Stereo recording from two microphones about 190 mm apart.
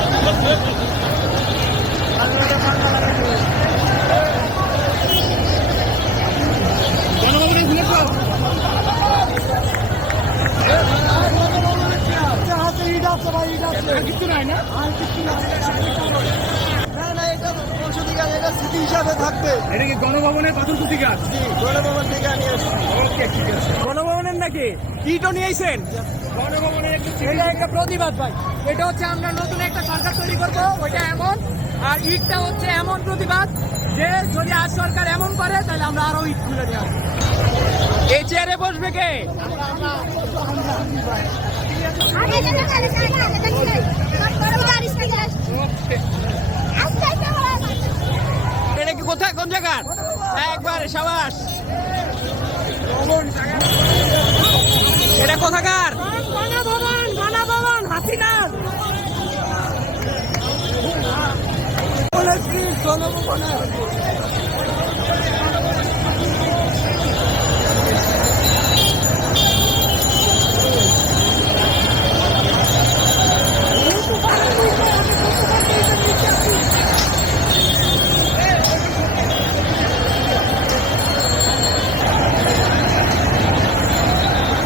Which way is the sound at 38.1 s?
Centre (ahead or behind).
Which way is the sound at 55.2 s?
Centre (ahead or behind).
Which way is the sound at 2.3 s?
15° right (ahead or behind).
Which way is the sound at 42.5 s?
10° right (ahead or behind).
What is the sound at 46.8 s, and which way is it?
Vehicle, 10° right (ahead or behind).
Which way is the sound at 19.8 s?
55° right (ahead or behind).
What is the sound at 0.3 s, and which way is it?
Vehicle, 35° right (ahead or behind).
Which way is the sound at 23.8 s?
15° right (ahead or behind).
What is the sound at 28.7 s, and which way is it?
Speech, centre (ahead or behind).